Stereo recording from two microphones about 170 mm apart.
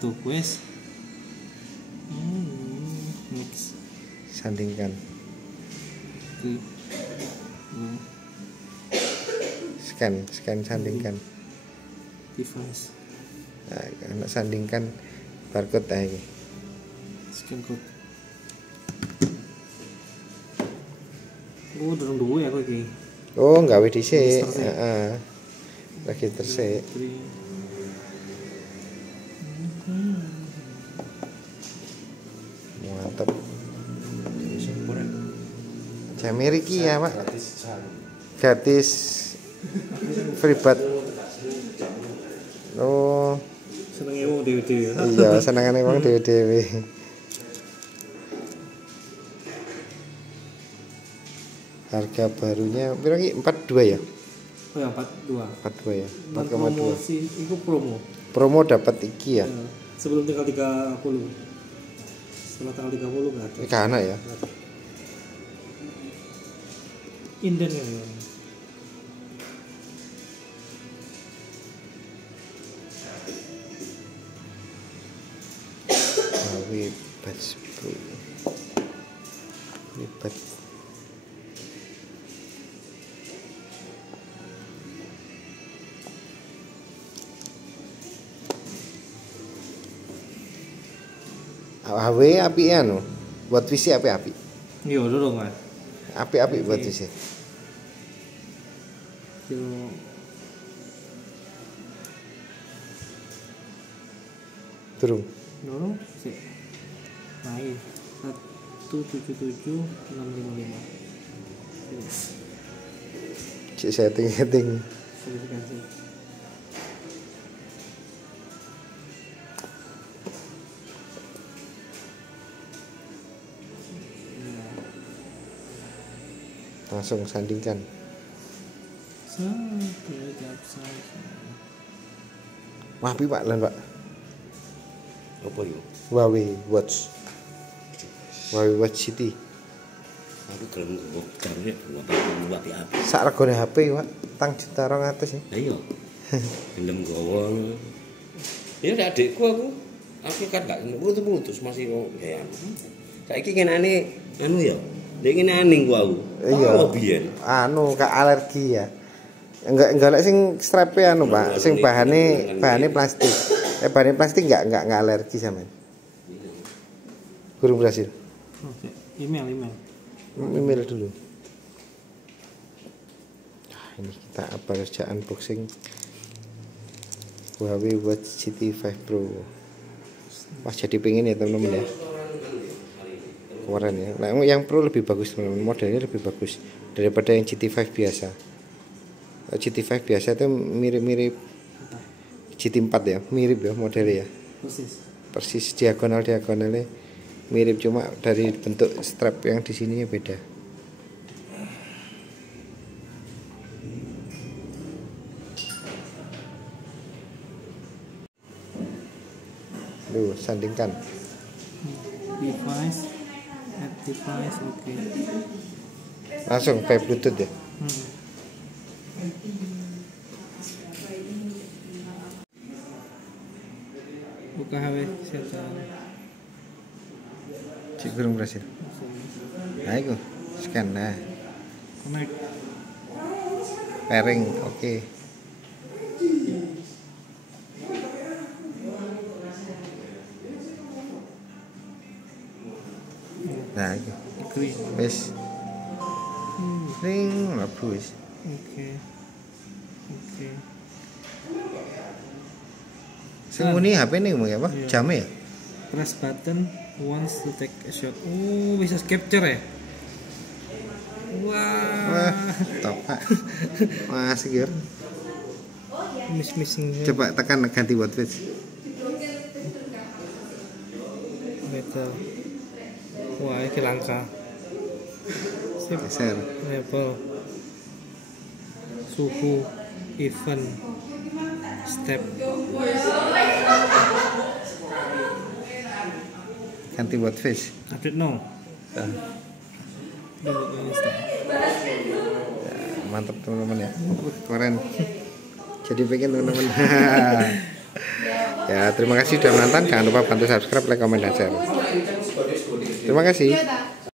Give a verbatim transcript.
tuh wes hmm, mix sandingkan tuh. Hmm. scan scan sandingkan device nah, karena sandingkan barcode lagi scan code oh durung duwe aku iki oh gawe dhisik heeh lagi tersik mantap jamir iki ya Pak gratis free bat oh senenge wong dhewe-dhewe iya senengane wong dhewe-dhewe harga barunya berapa ki empat puluh dua ya oh ya empat puluh dua empat puluh dua ya empat koma dua itu promo promo dapat iki ya, ya sebelum tanggal tiga puluh setelah tanggal tiga puluh enggak ada karena ya inden ya Buds Pro lipat H W api anu buat visi api-api iya dulu Mas api-api buat visi yo turun dulu sih naik satu tujuh tujuh enam lima lima cek setting setting langsung sandingkan wah pi Pak lan Pak apa yo Huawei Watch Huawei Watch City aku gelem kok jarene dua api-api sak regane H P Pak tang juta rong atus ya iya gelem gowong ya adikku aku aku kan gak putus masih ya saiki kenane anu ya ndek ngene aning ku aku iya biyen anu gak alergi ya enggak enggak lek sing strepe anu Pak sing bahane bahane plastik eh bahane plastik enggak enggak enggak alergi sampean kurang berhasil oke email email email dulu Nah, ini kita baru saja unboxing Huawei Watch G T lima Pro. Pas jadi pengen ya teman-teman ya, keren ya. Nah, yang Pro lebih bagus teman-teman, modelnya lebih bagus daripada yang G T lima biasa. G T lima biasa itu mirip-mirip G T empat ya, mirip ya modelnya ya, persis, persis diagonal diagonalnya mirip, cuma dari bentuk strap yang di sininya beda. Duh, sandingkan device, add device, oke. Okay. Langsung kayak Bluetooth ya. Hmm. Buka H W setan. Cik kurang berhasil. Nah itu scan nah. Connect. Pairing, oke. Okay. Nah itu. Wes. Ring lapus. Oke. Oke. Semuni H P nih mau apa? Iya. Jam ya? Press button once to take a shot. Oh, bisa capture ya? Wah. Wah, top Pak. Masih gear. Miss missing. Coba tekan ganti watch face. Betul. Wah, ini langka. Sip. Geser. Level. Suhu, event, step. Ganti watch face. Update no. Nah. Ya, mantap teman-teman ya. Keren. Jadi pengen teman-teman. Ya, terima kasih sudah menonton. Jangan lupa bantu subscribe, like, komen, dan share. Terima kasih.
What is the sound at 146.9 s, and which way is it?
A man's voice, 65° left (ahead or behind).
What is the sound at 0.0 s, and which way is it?
Speech, 35° left (ahead or behind).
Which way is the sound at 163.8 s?
15° left (ahead or behind).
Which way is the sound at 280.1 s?
90° left.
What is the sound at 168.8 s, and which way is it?
Speech, 15° left (ahead or behind).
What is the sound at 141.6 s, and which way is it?
A man's voice, 70° left (ahead or behind).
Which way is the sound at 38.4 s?
5° left (ahead or behind).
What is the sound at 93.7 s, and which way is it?
Speech, 5° left (ahead or behind).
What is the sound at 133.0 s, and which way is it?
Speech, centre (ahead or behind).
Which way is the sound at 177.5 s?
5° left (ahead or behind).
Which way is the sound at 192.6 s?
Centre (ahead or behind).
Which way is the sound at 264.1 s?
Centre (ahead or behind).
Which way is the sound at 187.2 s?
Centre (ahead or behind).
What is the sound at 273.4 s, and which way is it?
Speech, 90° left.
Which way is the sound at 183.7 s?
Centre (ahead or behind).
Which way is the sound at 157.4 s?
15° left (ahead or behind).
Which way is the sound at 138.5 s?
10° right (ahead or behind).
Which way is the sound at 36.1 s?
5° right (ahead or behind).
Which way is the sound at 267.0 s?
10° left (ahead or behind).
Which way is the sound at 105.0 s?
5° left (ahead or behind).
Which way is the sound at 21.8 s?
20° left (ahead or behind).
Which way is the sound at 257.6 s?
90° left.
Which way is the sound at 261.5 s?
90° left.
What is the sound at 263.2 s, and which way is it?
Speech, 90° left.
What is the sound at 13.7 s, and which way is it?
Speech, 10° left (ahead or behind).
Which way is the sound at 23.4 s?
10° left (ahead or behind).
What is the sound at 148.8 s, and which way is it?
A man's voice, 75° left (ahead or behind).